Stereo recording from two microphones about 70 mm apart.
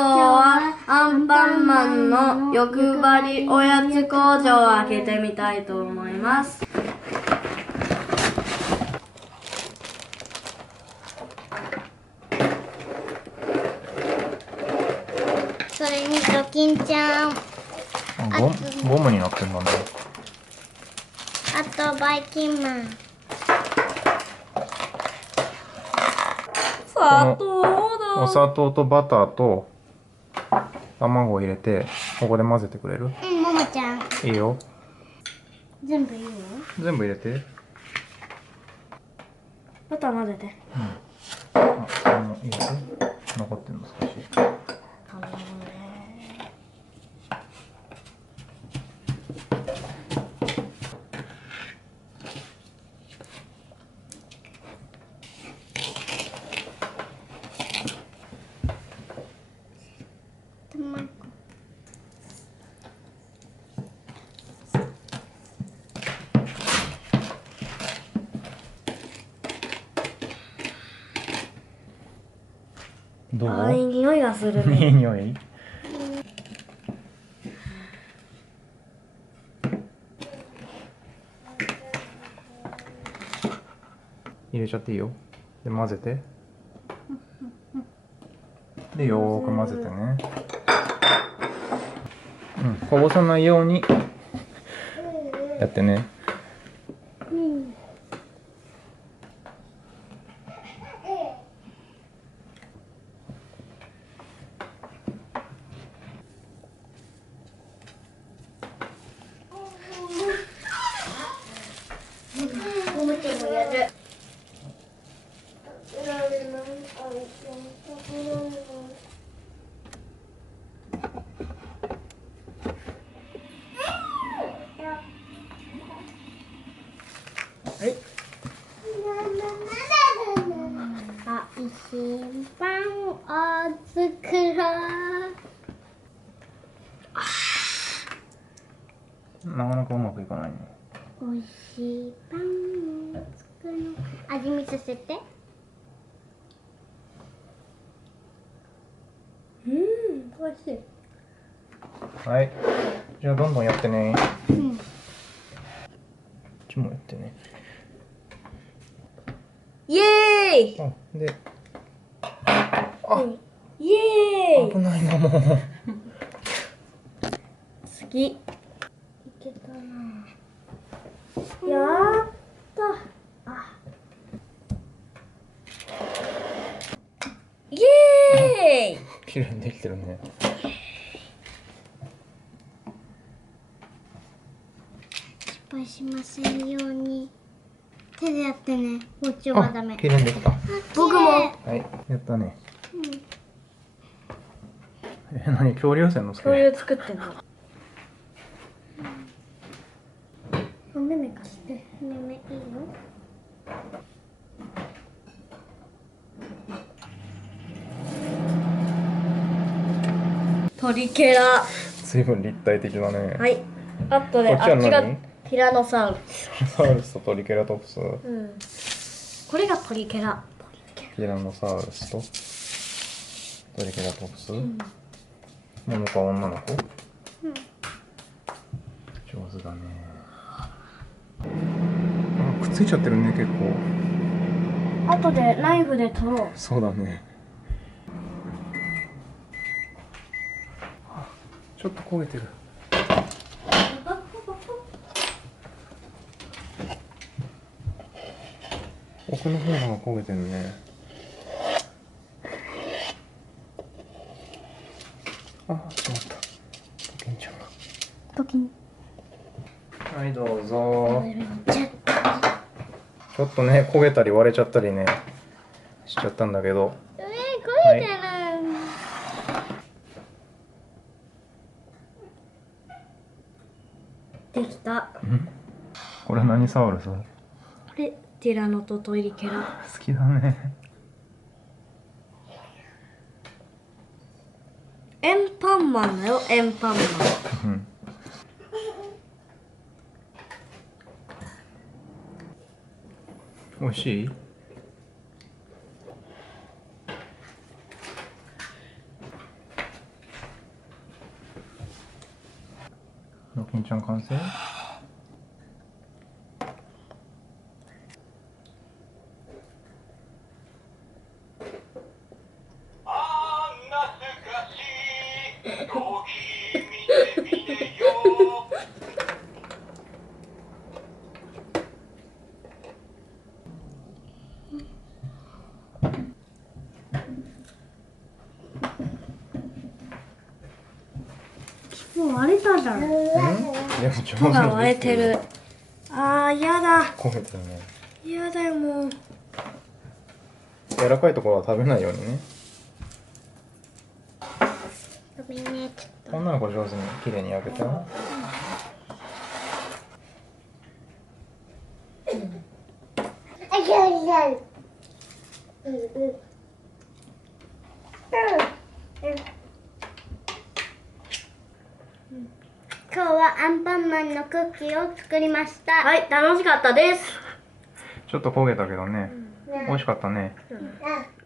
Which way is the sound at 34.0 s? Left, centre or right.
Centre.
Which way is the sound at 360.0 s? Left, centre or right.
Centre.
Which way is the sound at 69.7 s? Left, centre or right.
Centre.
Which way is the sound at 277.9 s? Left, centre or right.
Centre.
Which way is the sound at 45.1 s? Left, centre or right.
Centre.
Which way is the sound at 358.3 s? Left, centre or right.
Centre.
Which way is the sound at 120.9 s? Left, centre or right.
Centre.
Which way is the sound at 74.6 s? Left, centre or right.
Right.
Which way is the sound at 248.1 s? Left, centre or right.
Centre.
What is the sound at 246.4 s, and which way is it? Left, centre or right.
Bird, centre.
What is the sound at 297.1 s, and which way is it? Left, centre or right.
Cupboard open or close, centre.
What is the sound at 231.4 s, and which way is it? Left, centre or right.
Vehicle, centre.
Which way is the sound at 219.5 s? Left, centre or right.
Centre.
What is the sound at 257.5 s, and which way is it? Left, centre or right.
Scissors, centre.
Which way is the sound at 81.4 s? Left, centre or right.
Centre.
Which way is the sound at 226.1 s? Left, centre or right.
Centre.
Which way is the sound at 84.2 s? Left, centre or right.
Centre.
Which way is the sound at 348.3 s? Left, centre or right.
Centre.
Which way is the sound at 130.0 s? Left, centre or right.
Centre.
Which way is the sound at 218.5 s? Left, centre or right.
Centre.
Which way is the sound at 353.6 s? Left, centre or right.
Centre.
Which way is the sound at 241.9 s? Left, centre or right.
Centre.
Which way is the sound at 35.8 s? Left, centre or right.
Centre.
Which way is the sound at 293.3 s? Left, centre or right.
Centre.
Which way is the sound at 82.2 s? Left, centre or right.
Centre.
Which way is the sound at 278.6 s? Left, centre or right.
Centre.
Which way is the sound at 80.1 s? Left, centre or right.
Centre.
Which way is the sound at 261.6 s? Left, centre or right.
Centre.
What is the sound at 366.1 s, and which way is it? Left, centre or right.
A woman's voice, centre.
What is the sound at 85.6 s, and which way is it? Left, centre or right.
A woman's voice, centre.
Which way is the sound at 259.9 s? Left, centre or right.
Centre.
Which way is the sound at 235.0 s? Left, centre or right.
Centre.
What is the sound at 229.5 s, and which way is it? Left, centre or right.
Speech, centre.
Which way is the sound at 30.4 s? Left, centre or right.
Centre.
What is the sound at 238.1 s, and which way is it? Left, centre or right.
Music, centre.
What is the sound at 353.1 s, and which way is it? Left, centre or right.
Goat, centre.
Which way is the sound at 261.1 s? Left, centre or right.
Centre.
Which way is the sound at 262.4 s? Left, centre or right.
Centre.